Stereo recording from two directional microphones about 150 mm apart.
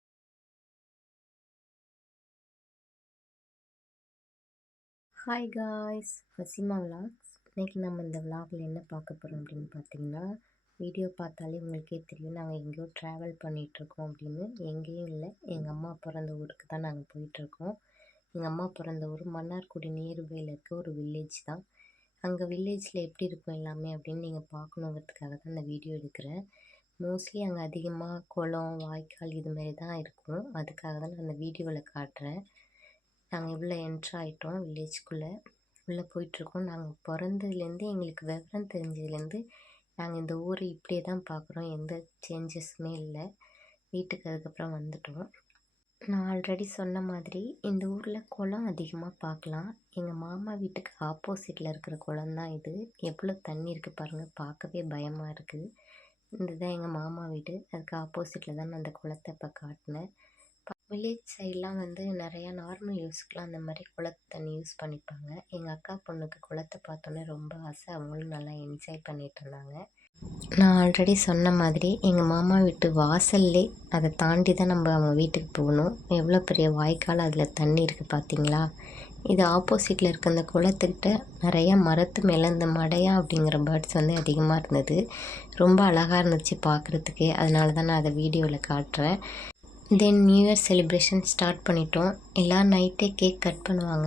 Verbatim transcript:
Hi guys, ஃபசிமா vlogs. இன்றைக்கி நம்ம இந்த விலாகில் என்ன பார்க்க போகிறோம் அப்படின்னு பார்த்தீங்கன்னா, வீடியோ பார்த்தாலே உங்களுக்கே தெரியும் நாங்கள் எங்கேயோ ட்ராவல் பண்ணிகிட்ருக்கோம் அப்படின்னு. எங்கேயும் இல்லை, எங்கள் அம்மா பிறந்த ஊருக்கு தான் நாங்கள் போயிட்டுருக்கோம். எங்கள் அம்மா பிறந்த ஊர் மன்னார்குடி நியர்பையில் இருக்க ஒரு வில்லேஜ் தான். அங்கே வில்லேஜில் எப்படி இருக்கும் எல்லாமே அப்படின்னு நீங்கள் பார்க்கணுங்கிறதுக்காக தான் இந்த வீடியோ எடுக்கிறேன். மோஸ்ட்லி அங்கே அதிகமாக குளம், வாய்க்கால் இதுமாரி தான் இருக்கும். அதுக்காக தான் நான் அந்த வீடியோவில் காட்டுறேன். நாங்கள் இவ்வளோ என்ட்ரு ஆகிட்டோம் வில்லேஜ்குள்ளே. உள்ளே போயிட்டுருக்கோம். நாங்கள் பிறந்ததுலேருந்து எங்களுக்கு விவரம் தெரிஞ்சதுலேருந்து நாங்கள் இந்த ஊரை இப்படியே தான் பார்க்குறோம். எந்த சேஞ்சஸுமே இல்லை. வீட்டுக்கு அதுக்கப்புறம் வந்துட்டோம். நான் ஆல்ரெடி சொன்ன மாதிரி இந்த ஊரில் குளம் அதிகமாக பார்க்கலாம். எங்கள் மாமா வீட்டுக்கு ஆப்போசிட்டில் இருக்கிற குளம் தான் இது. எவ்வளோ தண்ணி இருக்குது பாருங்கள், பார்க்கவே பயமாக இருக்குது. இதுதான் எங்கள் மாமா வீடு. அதுக்கு ஆப்போசிட்டில் தான் நான் அந்த குளத்தை இப்போ காட்டினேன். வில்லேஜ் சைட்லாம் வந்து நிறையா நார்மல் யூஸ்க்கெலாம் அந்த மாதிரி குளத்து தண்ணி யூஸ் பண்ணிப்பாங்க. எங்கள் அக்கா பொண்ணுக்கு குளத்தை பார்த்தோன்னே ரொம்ப ஆசை. அவங்களும் நல்லா என்ஜாய் பண்ணிகிட்டு இருந்தாங்க. நான் ஆல்ரெடி சொன்ன மாதிரி எங்கள் மாமா வீட்டு வாசல்லே அதை தாண்டி தான் நம்ம அவங்க வீட்டுக்கு போகணும். எவ்வளோ பெரிய வாய்க்கால், அதில் தண்ணி இருக்குது பார்த்தீங்களா. இது ஆப்போசிட்டில் இருக்க அந்த குளத்துக்கிட்ட நிறையா மரத்து மேலே இந்த மடையா அப்படிங்கிற பேர்ட்ஸ் வந்து அதிகமாக இருந்தது. ரொம்ப அழகாக இருந்துச்சு பார்க்குறதுக்கே. அதனால தான் நான் அதை வீடியோவில் காட்டுறேன். தென் நியூ இயர் செலிப்ரேஷன் ஸ்டார்ட் பண்ணிட்டோம். எல்லோரும் நைட்டே கேக் கட் பண்ணுவாங்க.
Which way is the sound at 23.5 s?
15° left (ahead or behind).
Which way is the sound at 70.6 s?
20° left (ahead or behind).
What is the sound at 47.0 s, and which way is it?
A woman's voice, 10° left (ahead or behind).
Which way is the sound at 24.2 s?
15° left (ahead or behind).